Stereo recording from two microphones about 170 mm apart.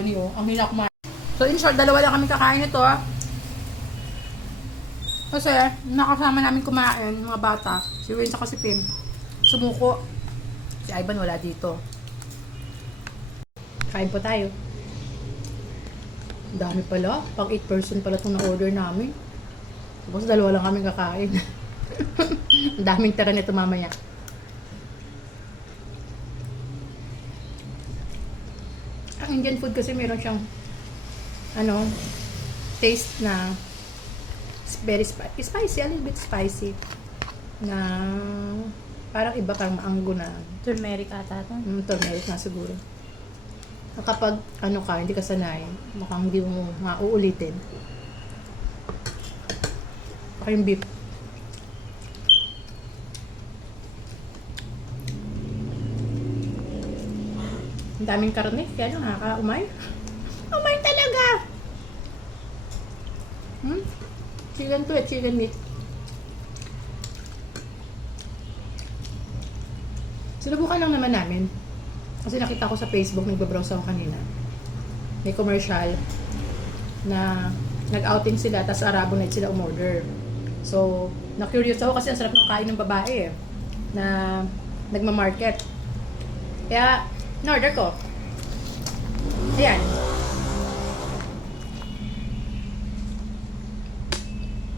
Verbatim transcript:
Ang hina kumain. So in short, dalawa lang kami kakain nito. Kasi nakasama namin kumain, mga bata. Si Wayne at si Pim. Sumuko. Si Ivan wala dito. Kain po tayo. Dami pala. Pang eight person pala itong na-order namin. Tapos dalawa lang kami kakain. Ang daming tira nito mamaya. Ang Indian food kasi meron siyang ano, taste na very spi- spicy, a little bit spicy. Na parang iba, parang maanggo na. Turmeric ata ito? Mm, turmeric na siguro. Kapag ano ka, hindi ka sanay, mukhang hindi mo mauulitin. Baka yung beef. Ang daming karne, kaya nakaka-umay. Umay talaga! Hmm? Chicken to eh, chicken meat. Sinubukan lang naman namin. Kasi nakita ko sa Facebook, nagbabrowse ako kanina. May commercial na nag-outing sila, tas Arabo night sila umorder. So, na-curious ako kasi ang sarap ng kain ng babae eh, na nagma-market. Kaya, na-order ko. Ayan.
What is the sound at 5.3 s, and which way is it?
A woman's voice, 20° left (ahead or behind).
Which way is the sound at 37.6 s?
15° left (ahead or behind).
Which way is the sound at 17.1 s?
15° left (ahead or behind).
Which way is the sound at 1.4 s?
20° left (ahead or behind).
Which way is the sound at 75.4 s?
15° left (ahead or behind).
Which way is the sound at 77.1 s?
15° left (ahead or behind).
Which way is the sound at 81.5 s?
15° left (ahead or behind).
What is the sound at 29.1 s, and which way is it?
A woman's voice, 15° left (ahead or behind).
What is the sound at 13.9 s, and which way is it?
Speech, 15° left (ahead or behind).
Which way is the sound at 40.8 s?
10° left (ahead or behind).